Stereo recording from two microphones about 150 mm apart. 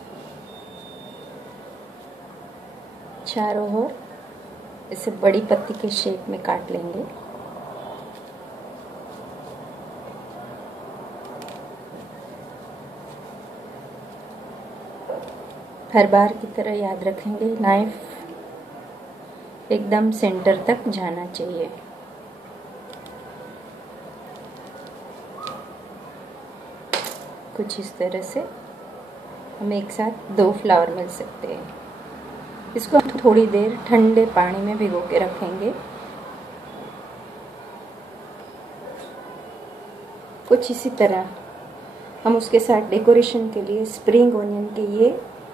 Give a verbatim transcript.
चारों ओर इसे बड़ी पत्ती के शेप में काट लेंगे। हर बार की तरह याद रखेंगे, नाइफ एकदम सेंटर तक जाना चाहिए। कुछ इस तरह से हम एक साथ दो फ्लावर मिल सकते हैं। इसको हम थोड़ी देर ठंडे पानी में भिगो के रखेंगे। कुछ इसी तरह हम उसके साथ डेकोरेशन के लिए स्प्रिंग ओनियन के ये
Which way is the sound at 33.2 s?
15° right (ahead or behind).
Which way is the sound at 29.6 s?
10° right (ahead or behind).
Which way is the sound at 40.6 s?
10° right (ahead or behind).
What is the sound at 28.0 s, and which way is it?
A woman's voice, 10° right (ahead or behind).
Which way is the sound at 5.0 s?
15° right (ahead or behind).